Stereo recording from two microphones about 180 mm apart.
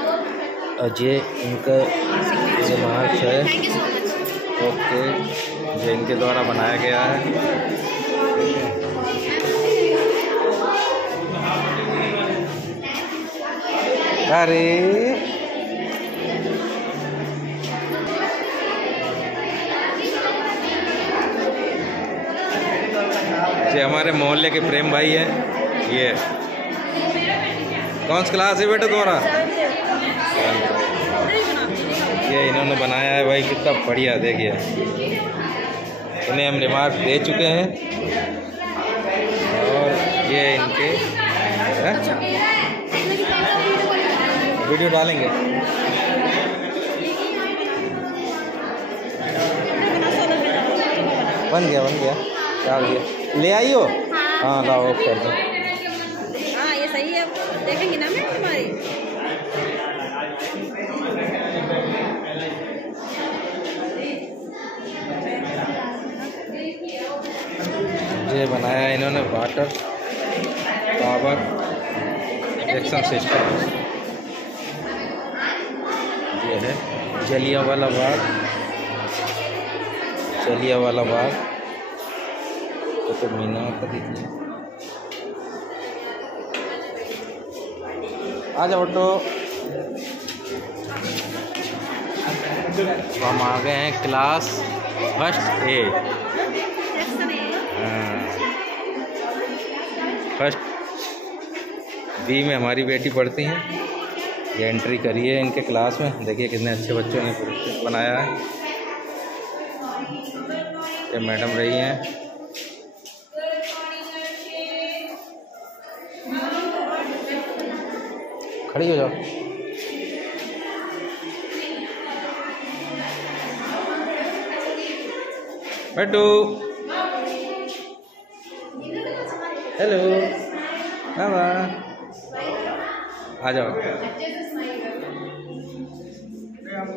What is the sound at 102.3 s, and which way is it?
Speech, 10° right (ahead or behind).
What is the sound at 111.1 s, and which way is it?
Speech, 10° right (ahead or behind).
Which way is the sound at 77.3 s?
5° right (ahead or behind).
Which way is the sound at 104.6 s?
15° right (ahead or behind).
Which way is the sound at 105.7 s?
20° right (ahead or behind).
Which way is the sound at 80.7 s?
Centre (ahead or behind).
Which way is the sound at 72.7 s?
Centre (ahead or behind).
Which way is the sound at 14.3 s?
Centre (ahead or behind).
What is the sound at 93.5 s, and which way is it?
Speech, 5° right (ahead or behind).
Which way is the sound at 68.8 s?
Centre (ahead or behind).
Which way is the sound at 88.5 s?
20° right (ahead or behind).